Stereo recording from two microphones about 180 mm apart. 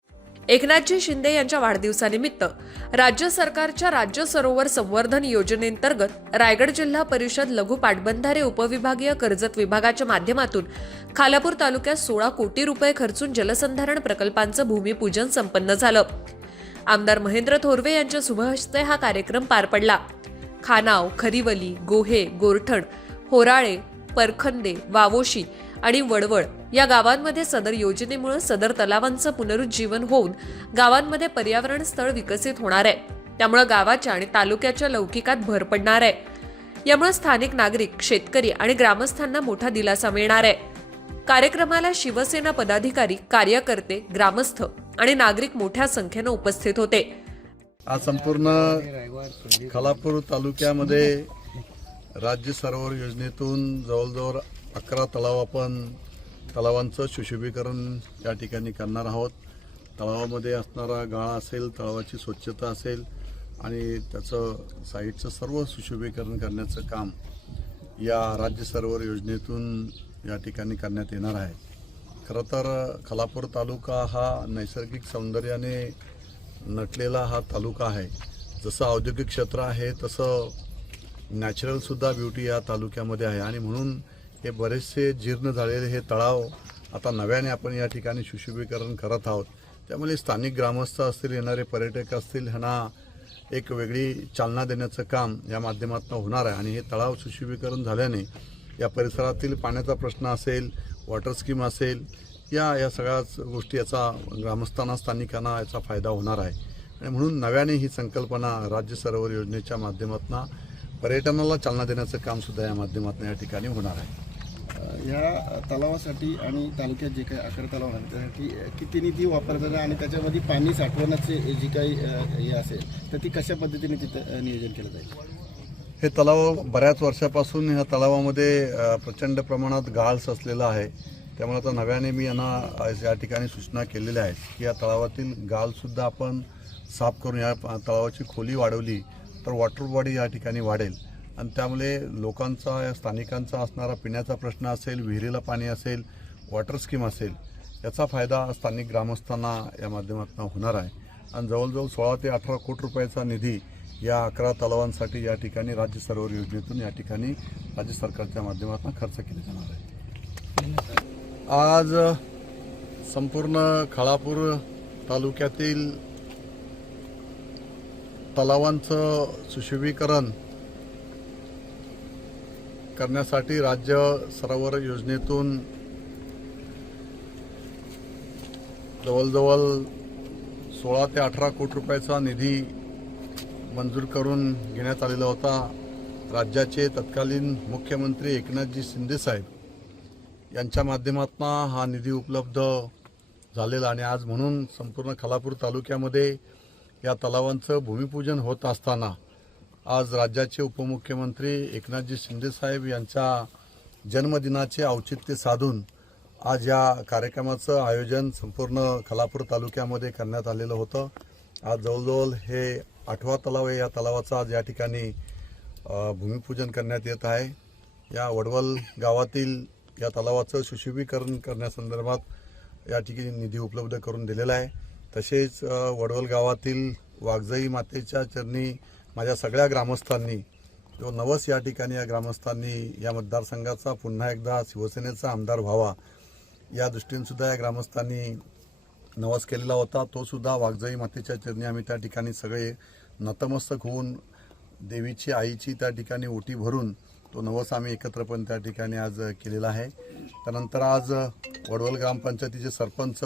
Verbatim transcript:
एकनाथजी शिंदे यांच्या वाढदिवसानिमित्त राज्य सरकारच्या राज्य सरोवर संवर्धन योजनेअंतर्गत रायगड जिल्हा परिषद लघु पाटबंधारे उपविभागीय कर्जत विभागाच्या माध्यमातून खालापूर तालुक्यात सोळा कोटी रुपये खर्चून जलसंधारण प्रकल्पांचं भूमिपूजन संपन्न झालं. आमदार महेंद्र थोरवे यांच्या शुभहस्ते हा कार्यक्रम पार पडला. खानाव, खरिवली, गोहे, गोरठण, होराळे, परखंदे, वावोशी आणि वडवळ या गावांमध्ये सदर योजनेमुळे सदर तलावांचं पुनरुज्जीवन होऊन गावांमध्ये पर्यावरण स्थळ विकसित होणार आहे. त्यामुळे गावाच्या आणि तालुक्याच्या लौकिकात भर पडणार आहे. यामुळे स्थानिक नागरिक, शेतकरी आणि ग्रामस्थांना मोठा दिलासा मिळणार आहे. कार्यक्रमाला शिवसेना पदाधिकारी, कार्यकर्ते, ग्रामस्थ आणि नागरिक मोठ्या संख्येने उपस्थित होते. आज संपूर्ण खालापूर तालुक्यामध्ये राज्य सरोवर योजनेतून जवळजवळ अकरा तलाव आपण तलावांचं सुशोभीकरण या ठिकाणी करणार आहोत. तलावामध्ये असणारा गाळा असेल, तलावाची स्वच्छता असेल आणि त्याचं साईडचं सर्व सुशोभीकरण करण्याचं काम या राज्य सरोवर योजनेतून या ठिकाणी करण्यात येणार आहे. खरं तर खालापूर तालुका हा नैसर्गिक सौंदर्याने नटलेला हा तालुका आहे. जसं औद्योगिक क्षेत्र आहे तसं नॅचरलसुद्धा ब्युटी या तालुक्यामध्ये आहे आणि म्हणून हे बरेचसे जीर्ण झालेले हे तळाव आता नव्याने आपण या ठिकाणी सुशोभीकरण करत आहोत. त्यामुळे स्थानिक ग्रामस्थ असतील, येणारे पर्यटक असतील, ह्यांना एक वेगळी चालना देण्याचं काम या माध्यमातून होणार आहे. आणि हे तळाव सुशोभीकरण झाल्याने या परिसरातील पाण्याचा प्रश्न असेल, वॉटर स्कीम असेल, या या सगळ्याच गोष्टी याचा ग्रामस्थांना, स्थानिकांना याचा फायदा होणार आहे. आणि म्हणून नव्याने ही संकल्पना राज्य सरोवर योजनेच्या माध्यमातून पर्यटनाला चालना देण्याचं कामसुद्धा या माध्यमातून या ठिकाणी होणार आहे. या तलावासाठी आणि तालुक्यात जे काही अकरा तलाव आहेत त्यासाठी किती निधी वापरतात आणि त्याच्यामध्ये पाणी साठवण्याचे जी काही हे असेल तर ती कशा पद्धतीने तिथं नियोजन केलं जाईल? हे तलाव बऱ्याच वर्षापासून ह्या तलावामध्ये प्रचंड प्रमाणात गाळ साचलेला आहे. त्यामुळे आता नव्याने मी यांना या ठिकाणी सूचना केलेल्या आहेत की या तलावातील गाळसुद्धा आपण साफ करून या तलावाची खोली वाढवली तर वॉटर बॉडी या ठिकाणी वाढेल आणि त्यामुळे लोकांचा, या स्थानिकांचा असणारा पिण्याचा प्रश्न असेल, विहिरीला पाणी असेल, वॉटर स्कीम असेल, याचा फायदा स्थानिक ग्रामस्थांना या माध्यमातून होणार आहे. आणि जवळजवळ सोळा ते अठरा कोटी रुपयाचा निधी या अकरा तलावांसाठी या ठिकाणी राज्य सरोवर योजनेतून या ठिकाणी राज्य सरकारच्या माध्यमातून खर्च केला जाणार आहे. आज संपूर्ण खालापूर तालुक्यातील तलावांचं सुशोभीकरण करण्यासाठी राज्य सरोवर योजनेतून जवळजवळ सोळा ते अठरा कोटी रुपयाचा निधी मंजूर करून घेण्यात आलेला होता. राज्याचे तत्कालीन मुख्यमंत्री एकनाथजी शिंदे साहेब यांच्या माध्यमातून हा निधी उपलब्ध झालेला आणि आज म्हणून संपूर्ण खालापूर तालुक्यामध्ये या तलावांचं भूमिपूजन होत असताना आज राज्याचे उपमुख्यमंत्री एकनाथजी शिंदे साहेब यांच्या जन्मदिनाचे औचित्य साधून आज या कार्यक्रमाचं आयोजन संपूर्ण खालापूर तालुक्यामध्ये करण्यात आलेलं होतं. आज जवळजवळ हे आठवा तलाव आहे. या तलावाचं आज या ठिकाणी भूमिपूजन करण्यात येत आहे. या वडवल गावातील या तलावाचं सुशोभीकरण करण्यासंदर्भात या ठिकाणी निधी उपलब्ध करून दिलेला आहे. तसेच वडवल गावातील वाघजाई मातेच्या चरणी माझ्या सगळ्या ग्रामस्थांनी, जो नवस या ठिकाणी या ग्रामस्थांनी या मतदारसंघाचा पुन्हा एकदा शिवसेनेचा आमदार व्हावा या दृष्टीनेसुद्धा या ग्रामस्थांनी नवस केलेला होता. तो सुद्धा वाघजाई मातेच्या चरणी आम्ही त्या ठिकाणी सगळे नतमस्तक होऊन देवीची, आईची त्या ठिकाणी ओटी भरून तो नवस आम्ही एकत्रपणे त्या ठिकाणी आज केलेला आहे. त्यानंतर आज वडवल ग्रामपंचायतीचे सरपंच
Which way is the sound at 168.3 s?
5° left (ahead or behind).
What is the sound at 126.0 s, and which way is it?
A man's voice, centre (ahead or behind).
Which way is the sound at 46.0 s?
Centre (ahead or behind).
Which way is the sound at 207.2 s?
15° left (ahead or behind).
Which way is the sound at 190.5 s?
Centre (ahead or behind).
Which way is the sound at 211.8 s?
15° left (ahead or behind).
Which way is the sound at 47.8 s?
10° left (ahead or behind).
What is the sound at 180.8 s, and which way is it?
A man's voice, 10° left (ahead or behind).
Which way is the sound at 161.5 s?
10° left (ahead or behind).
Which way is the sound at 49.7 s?
5° left (ahead or behind).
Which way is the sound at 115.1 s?
65° left (ahead or behind).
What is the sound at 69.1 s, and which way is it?
Speech, 5° right (ahead or behind).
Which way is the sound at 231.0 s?
15° left (ahead or behind).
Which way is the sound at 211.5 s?
15° left (ahead or behind).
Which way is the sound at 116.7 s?
75° left (ahead or behind).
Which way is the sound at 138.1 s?
Centre (ahead or behind).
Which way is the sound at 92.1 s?
Centre (ahead or behind).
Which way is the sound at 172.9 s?
5° left (ahead or behind).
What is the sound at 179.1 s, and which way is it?
A man's voice, 5° left (ahead or behind).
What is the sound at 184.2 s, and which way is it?
A man's voice, 5° left (ahead or behind).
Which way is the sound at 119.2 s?
75° left (ahead or behind).